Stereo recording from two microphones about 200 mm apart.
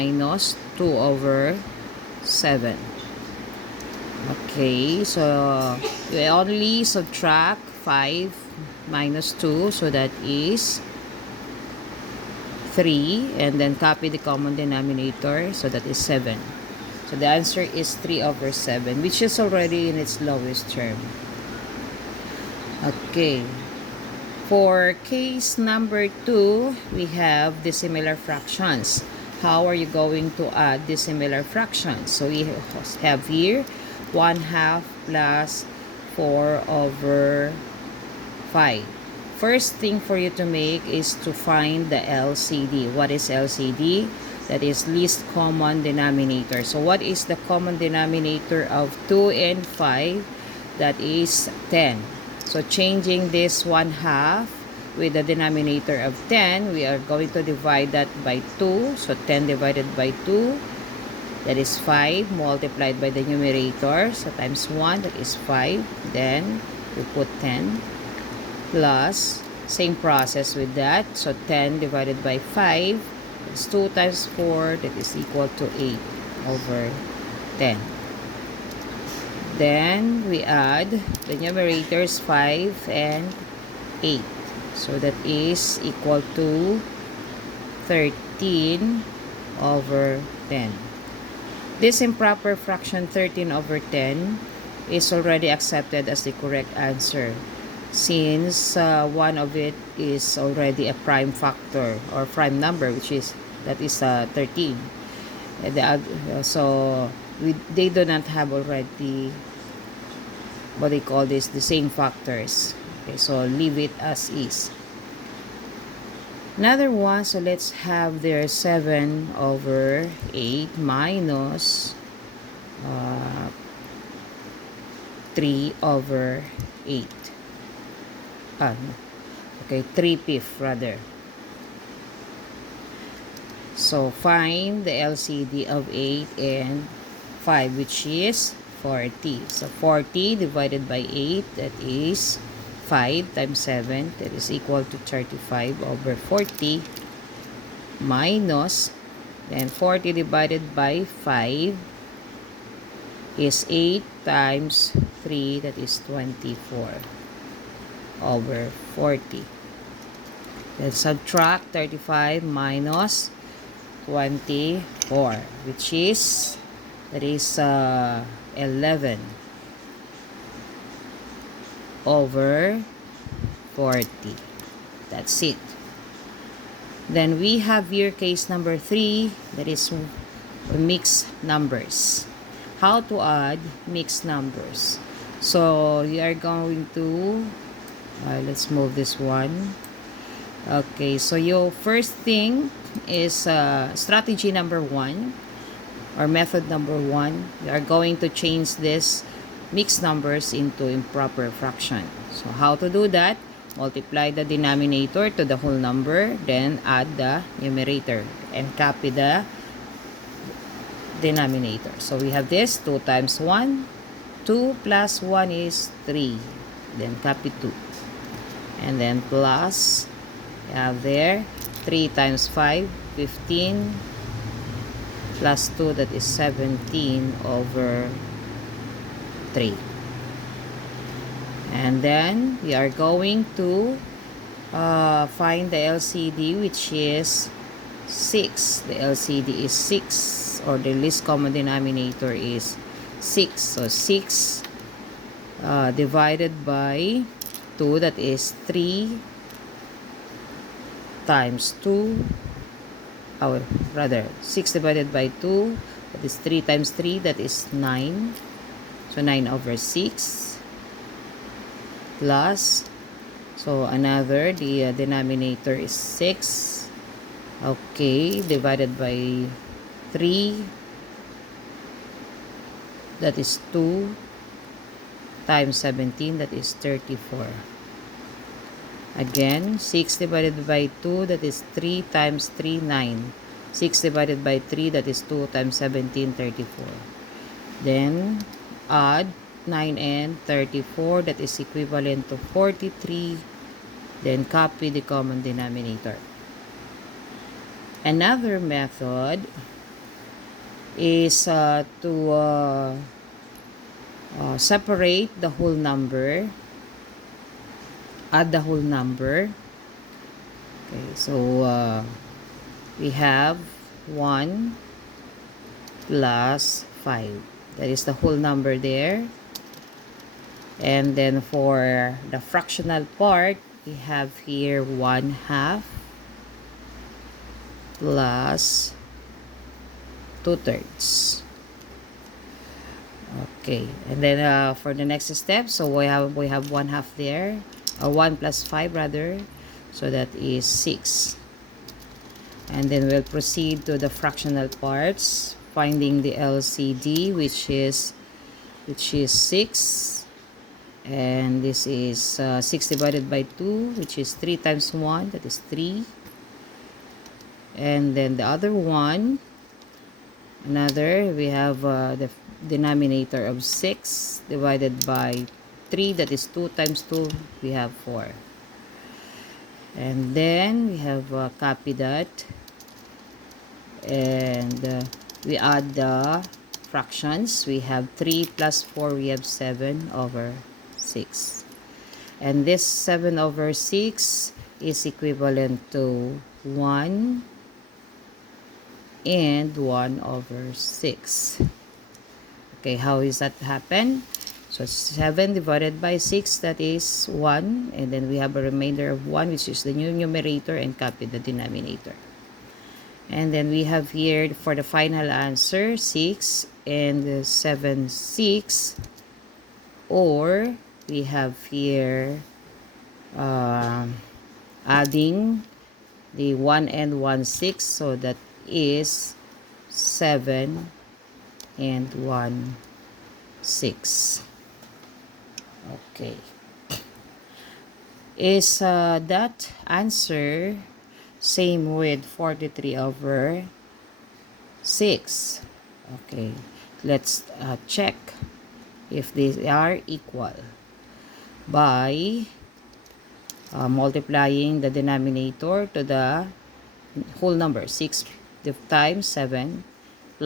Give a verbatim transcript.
minus two over seven. Okay, so we only subtract five minus two, so that is three, and then copy the common denominator, so that is seven. So the answer is three over seven, which is already in its lowest term. Okay, for case number two, we have dissimilar fractions. How are you going to add dissimilar fractions? So we have here one half plus four over five. First thing for you to make is to find the L C D. What is L C D? That is least common denominator. So what is the common denominator of two and five? That is ten. So changing this one half with the denominator of ten, we are going to divide that by two. So ten divided by two, that is five, multiplied by the numerator. So times one, that is five. Then we put ten. Plus, same process with that. So ten divided by five, it's two times four, that is equal to eight over ten. Then we add the numerators five and eight. So that is equal to thirteen over ten. This improper fraction thirteen over ten is already accepted as the correct answer, since uh, one of it is already a prime factor or prime number, which is that is uh, thirteen. And the, uh, so we, they do not have already what they call this, the same factors. Okay, so leave it as is. Another one, so let's have there seven over eight minus uh, three over eight. Ah, no. Okay, three fifths rather. So find the L C D of eight and five, which is forty. So forty divided by eight, that is five times seven, that is equal to thirty-five over forty, minus, then forty divided by five is eight times three, that is twenty-four over forty. Then subtract thirty-five minus twenty-four, which is, that is uh, eleven over forty. That's it. Then we have here case number three, that is mixed numbers. How to add mixed numbers? So you are going to uh, let's move this one. Okay, so your first thing is uh, strategy number one, or method number one. You are going to change this mixed numbers into improper fraction. So how to do that? Multiply the denominator to the whole number, then add the numerator and copy the denominator. So we have this, two times one, two plus one is three, then copy two, and then plus, we have there three times five, fifteen, plus two, that is seventeen over three. And then we are going to uh, find the L C D, which is six. The L C D is six, or the least common denominator is six. So six uh, divided by two, that is three times two, or rather six divided by two, that is three times three, that is nine. So nine over six plus, so another, the uh, denominator is six. Okay, divided by three, that is two times seventeen, that is thirty-four. Again, six divided by two, that is three times three, nine. six divided by three, that is two times seventeen, thirty-four. Then, add nine and thirty-four, that is equivalent to forty-three. Then, copy the common denominator. Another method is uh, to uh, uh, separate the whole number, add the whole number. Okay, so uh, we have one plus five. That is the whole number there. And then for the fractional part, we have here one half plus two thirds. Okay, and then uh, for the next step, so we have we have one half there, or one plus five rather, so that is six. And then we'll proceed to the fractional parts, finding the L C D, which is which is six, and this is uh, six divided by two, which is three times one, that is three. And then the other one, another, we have uh, the denominator of six divided by three, that is two times two, we have four. And then we have uh, copy that, and uh, we add the fractions. We have three plus four, we have seven over six. And this seven over six is equivalent to one and one over six. Okay, how is that happen? So seven divided by six, that is one, and then we have a remainder of one, which is the new numerator, and copy the denominator. And then we have here for the final answer six and seven, six, or we have here uh, adding the one and one, six, so that is seven and one, six. Okay, is uh, that answer same with forty-three over six? Okay, let's uh, check if they are equal by uh, multiplying the denominator to the whole number, six times seven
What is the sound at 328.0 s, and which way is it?
Speech, 45° left (ahead or behind).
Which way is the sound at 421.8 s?
40° left (ahead or behind).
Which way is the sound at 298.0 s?
35° left (ahead or behind).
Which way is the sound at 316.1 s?
40° left (ahead or behind).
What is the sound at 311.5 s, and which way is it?
Speech, 45° left (ahead or behind).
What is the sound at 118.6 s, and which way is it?
Speech, 45° left (ahead or behind).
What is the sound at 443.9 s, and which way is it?
Speech, 40° left (ahead or behind).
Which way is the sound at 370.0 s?
40° left (ahead or behind).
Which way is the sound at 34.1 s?
45° left (ahead or behind).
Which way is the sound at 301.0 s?
40° left (ahead or behind).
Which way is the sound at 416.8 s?
45° left (ahead or behind).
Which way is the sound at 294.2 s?
45° left (ahead or behind).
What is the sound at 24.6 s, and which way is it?
Speech, 50° left (ahead or behind).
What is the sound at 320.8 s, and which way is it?
Speech, 40° left (ahead or behind).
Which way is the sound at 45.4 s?
45° left (ahead or behind).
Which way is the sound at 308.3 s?
40° left (ahead or behind).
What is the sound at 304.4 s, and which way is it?
Speech, 45° left (ahead or behind).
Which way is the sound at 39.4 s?
45° left (ahead or behind).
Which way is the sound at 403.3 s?
40° left (ahead or behind).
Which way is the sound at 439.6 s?
40° left (ahead or behind).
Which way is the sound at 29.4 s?
45° left (ahead or behind).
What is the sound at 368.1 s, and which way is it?
Speech, 60° left (ahead or behind).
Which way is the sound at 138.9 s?
45° left (ahead or behind).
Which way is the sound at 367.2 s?
40° left (ahead or behind).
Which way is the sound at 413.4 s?
45° left (ahead or behind).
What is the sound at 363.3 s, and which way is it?
Speech, 45° left (ahead or behind).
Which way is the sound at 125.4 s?
50° left (ahead or behind).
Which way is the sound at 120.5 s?
45° left (ahead or behind).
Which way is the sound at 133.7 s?
50° left (ahead or behind).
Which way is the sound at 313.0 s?
40° left (ahead or behind).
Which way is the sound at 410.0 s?
50° left (ahead or behind).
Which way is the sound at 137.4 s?
40° left (ahead or behind).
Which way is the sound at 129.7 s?
40° left (ahead or behind).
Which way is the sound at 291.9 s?
40° left (ahead or behind).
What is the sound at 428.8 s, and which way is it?
Speech, 40° left (ahead or behind).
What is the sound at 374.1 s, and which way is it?
Speech, 35° left (ahead or behind).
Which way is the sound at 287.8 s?
45° left (ahead or behind).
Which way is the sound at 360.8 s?
40° left (ahead or behind).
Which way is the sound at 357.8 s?
40° left (ahead or behind).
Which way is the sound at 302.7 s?
55° left (ahead or behind).